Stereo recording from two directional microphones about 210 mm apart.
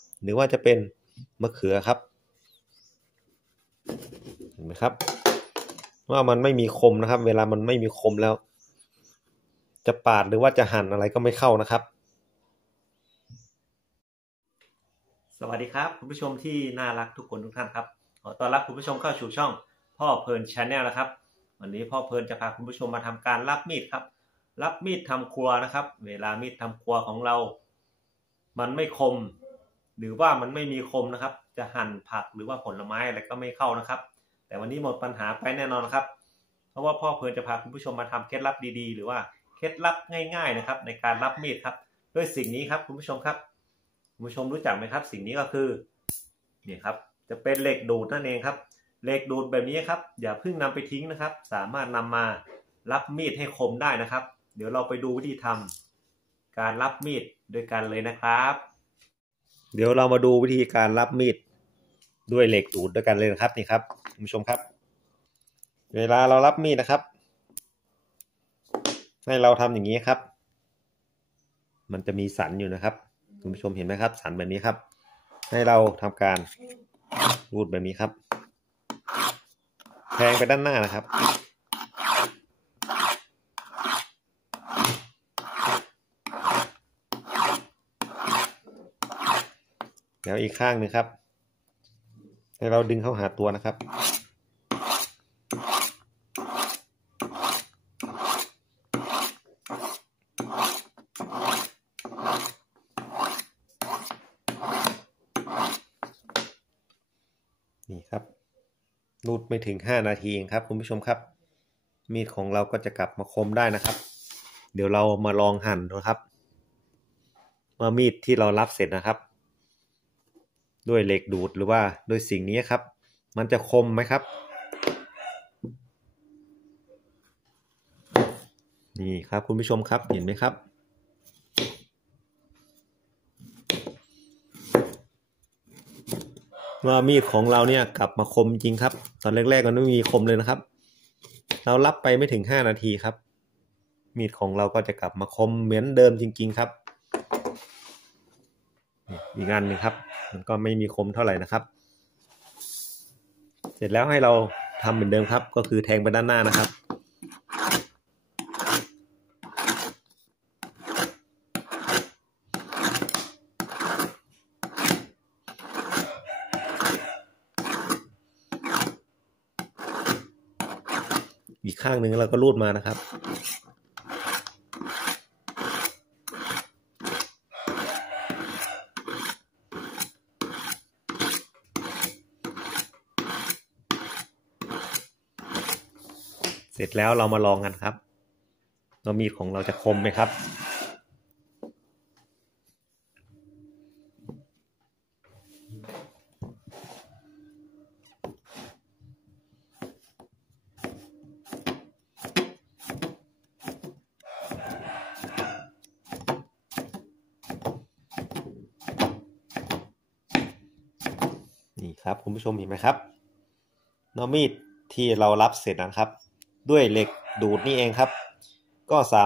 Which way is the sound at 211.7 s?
Centre (ahead or behind).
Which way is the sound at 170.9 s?
10° right (ahead or behind).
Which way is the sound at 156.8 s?
10° right (ahead or behind).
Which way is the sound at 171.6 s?
25° right (ahead or behind).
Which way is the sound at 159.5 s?
Centre (ahead or behind).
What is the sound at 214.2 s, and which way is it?
Speech, centre (ahead or behind).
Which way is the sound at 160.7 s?
5° right (ahead or behind).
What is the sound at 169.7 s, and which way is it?
Filing, 10° right (ahead or behind).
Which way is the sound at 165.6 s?
10° right (ahead or behind).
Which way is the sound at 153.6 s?
5° right (ahead or behind).